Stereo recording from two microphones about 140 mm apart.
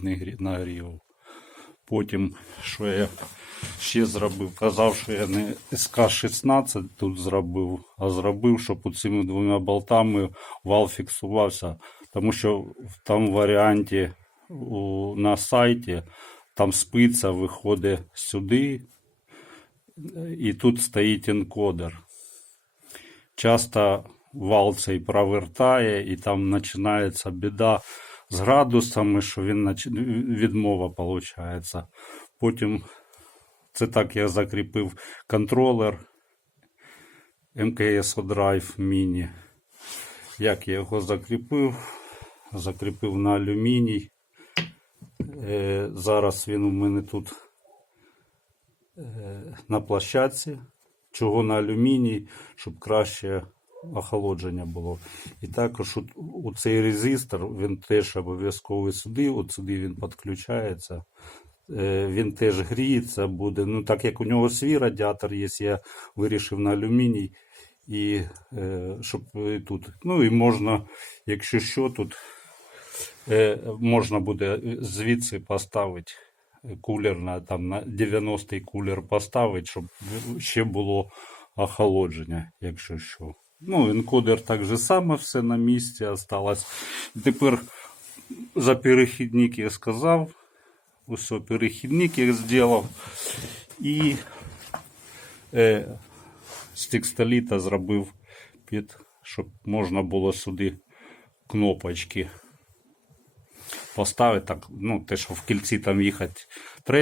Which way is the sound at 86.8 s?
Centre (ahead or behind).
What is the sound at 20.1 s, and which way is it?
Speech, 10° left (ahead or behind).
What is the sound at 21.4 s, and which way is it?
Speech, 10° left (ahead or behind).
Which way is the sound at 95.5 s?
5° right (ahead or behind).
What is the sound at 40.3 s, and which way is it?
Speech, 20° left (ahead or behind).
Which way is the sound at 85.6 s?
25° left (ahead or behind).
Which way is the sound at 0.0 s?
Centre (ahead or behind).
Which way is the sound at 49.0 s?
20° left (ahead or behind).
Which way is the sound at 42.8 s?
15° left (ahead or behind).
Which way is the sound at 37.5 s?
15° left (ahead or behind).